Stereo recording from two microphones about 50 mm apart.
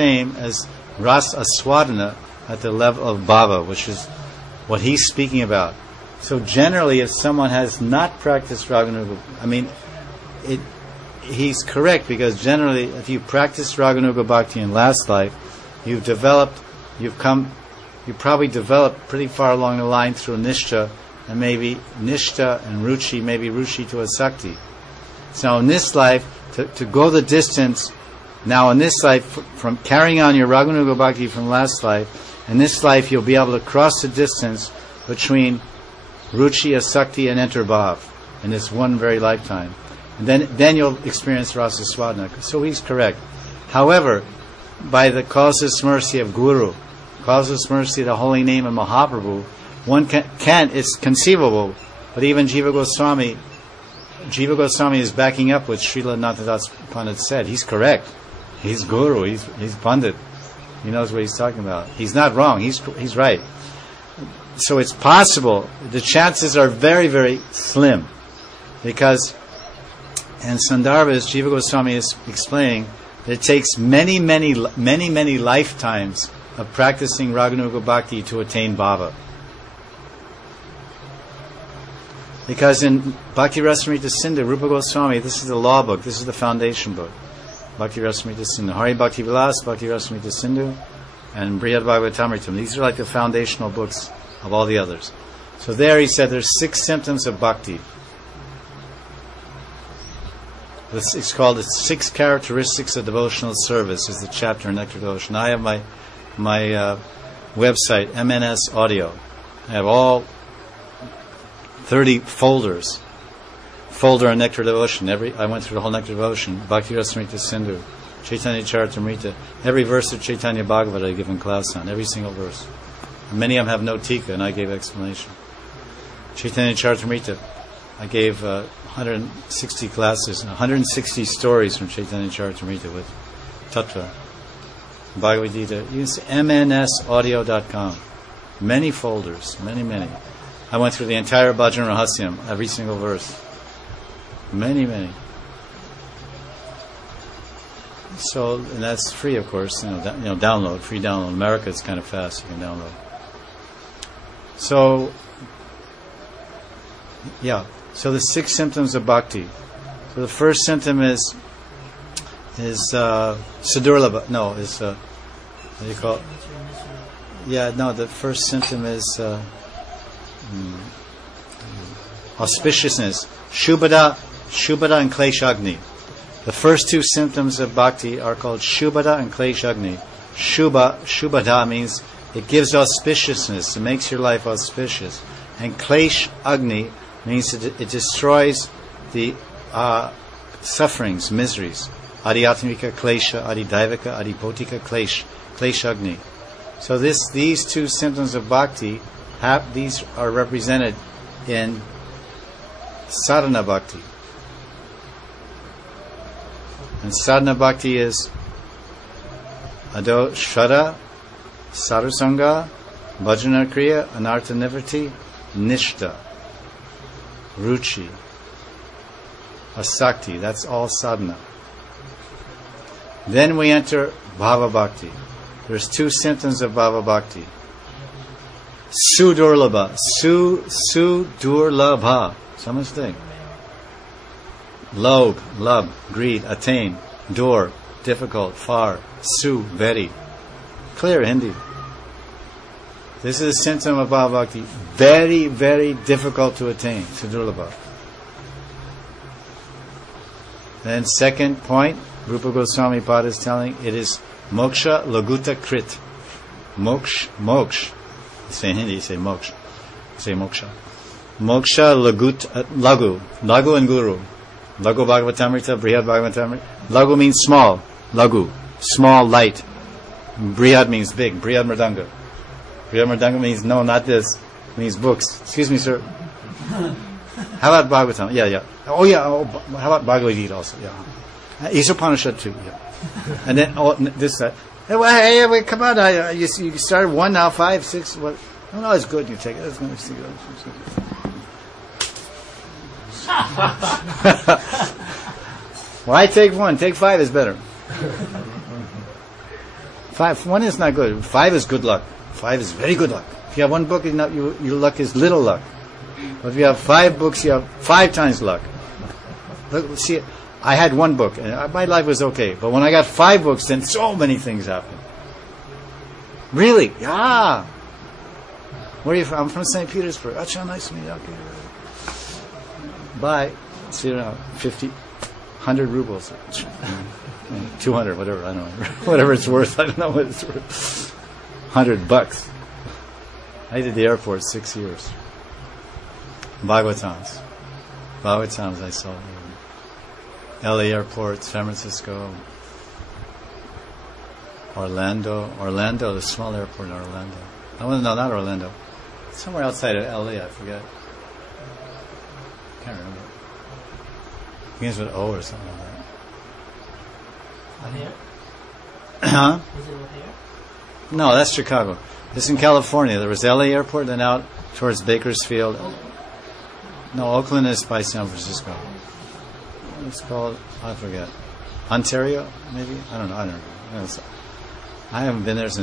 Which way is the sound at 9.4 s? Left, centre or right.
Centre.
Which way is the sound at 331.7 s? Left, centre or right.
Centre.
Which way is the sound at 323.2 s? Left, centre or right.
Centre.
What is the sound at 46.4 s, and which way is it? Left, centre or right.
Speech, right.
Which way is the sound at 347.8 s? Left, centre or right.
Centre.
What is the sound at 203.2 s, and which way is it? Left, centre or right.
Speech, centre.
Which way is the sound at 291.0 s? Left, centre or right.
Centre.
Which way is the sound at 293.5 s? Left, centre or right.
Left.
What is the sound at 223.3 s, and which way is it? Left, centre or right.
A man's voice, centre.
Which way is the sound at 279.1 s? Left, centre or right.
Centre.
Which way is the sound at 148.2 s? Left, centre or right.
Centre.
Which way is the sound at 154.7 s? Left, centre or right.
Centre.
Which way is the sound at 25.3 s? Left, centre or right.
Centre.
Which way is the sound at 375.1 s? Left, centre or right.
Centre.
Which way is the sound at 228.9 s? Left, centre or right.
Centre.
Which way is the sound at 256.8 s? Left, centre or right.
Centre.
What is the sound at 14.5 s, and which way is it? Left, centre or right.
Speech, right.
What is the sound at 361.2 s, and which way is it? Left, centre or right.
Speech, centre.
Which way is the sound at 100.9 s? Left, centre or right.
Centre.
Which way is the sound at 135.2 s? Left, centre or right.
Centre.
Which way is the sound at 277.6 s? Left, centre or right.
Centre.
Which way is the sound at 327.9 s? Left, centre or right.
Centre.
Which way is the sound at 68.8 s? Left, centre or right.
Centre.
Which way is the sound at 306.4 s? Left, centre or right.
Centre.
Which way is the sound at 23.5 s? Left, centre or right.
Centre.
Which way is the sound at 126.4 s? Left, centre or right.
Centre.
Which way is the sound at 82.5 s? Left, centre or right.
Centre.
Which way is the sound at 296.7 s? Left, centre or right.
Centre.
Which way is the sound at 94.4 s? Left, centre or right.
Centre.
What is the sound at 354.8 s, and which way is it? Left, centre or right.
Speech, centre.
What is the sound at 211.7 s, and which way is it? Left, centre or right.
A man's voice, centre.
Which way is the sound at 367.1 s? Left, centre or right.
Centre.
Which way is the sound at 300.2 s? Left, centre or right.
Centre.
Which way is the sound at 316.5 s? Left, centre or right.
Centre.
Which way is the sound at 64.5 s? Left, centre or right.
Centre.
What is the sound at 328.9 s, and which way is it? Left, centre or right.
A man's voice, centre.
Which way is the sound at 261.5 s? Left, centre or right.
Centre.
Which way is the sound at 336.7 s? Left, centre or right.
Centre.